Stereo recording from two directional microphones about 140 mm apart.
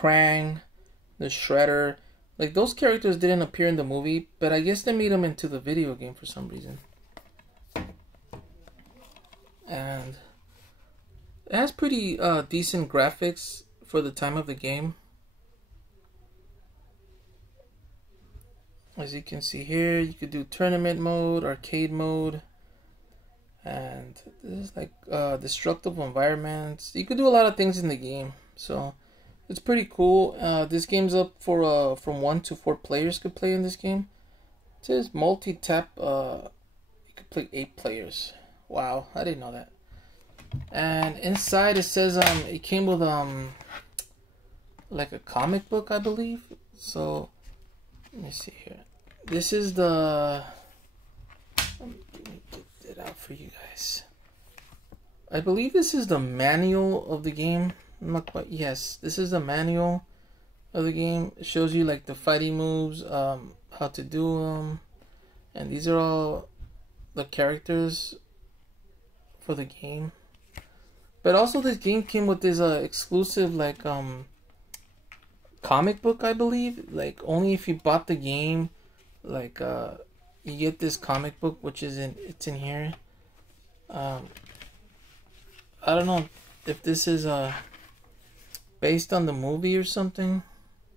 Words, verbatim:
Krang, the Shredder. Like, those characters didn't appear in the movie, but I guess they made them into the video game for some reason. And it has pretty uh, decent graphics for the time of the game. As you can see here, you could do tournament mode, arcade mode, and this is like uh, destructible environments. You could do a lot of things in the game, so it's pretty cool. Uh, this game's up for uh, from one to four players could play in this game. It says multi-tap. Uh, you could play eight players. Wow, I didn't know that. And inside it says um it came with um like a comic book, I believe. So let me see here. This is the. Let me get it out for you guys. I believe this is the manual of the game. I'm not quite. Yes, this is the manual of the game. It shows you like the fighting moves, um, how to do them, and these are all the characters for the game. But also, this game came with this uh, exclusive like um comic book, I believe. Like, only if you bought the game, like uh, you get this comic book, which is in it's in here. Um, I don't know if this is uh based on the movie or something.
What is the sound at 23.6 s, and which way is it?
Speech, 25° right (ahead or behind).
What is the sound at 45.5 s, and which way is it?
Speech, 25° right (ahead or behind).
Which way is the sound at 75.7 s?
15° right (ahead or behind).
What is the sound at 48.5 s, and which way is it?
Speech, 25° right (ahead or behind).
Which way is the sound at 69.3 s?
30° right (ahead or behind).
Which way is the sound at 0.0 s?
30° right (ahead or behind).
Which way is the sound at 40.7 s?
25° right (ahead or behind).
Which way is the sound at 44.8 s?
25° right (ahead or behind).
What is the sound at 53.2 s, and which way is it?
Speech, 20° right (ahead or behind).